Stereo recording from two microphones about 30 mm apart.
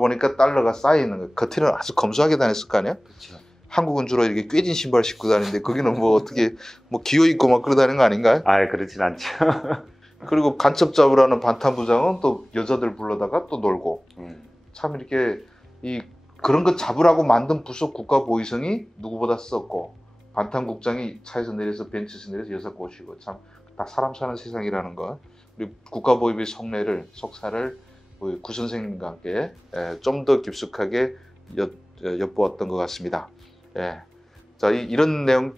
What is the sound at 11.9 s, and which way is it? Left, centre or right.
Speech, left.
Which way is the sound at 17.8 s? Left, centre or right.
Left.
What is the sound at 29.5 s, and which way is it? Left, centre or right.
Speech, centre.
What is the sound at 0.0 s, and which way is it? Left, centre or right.
Speech, left.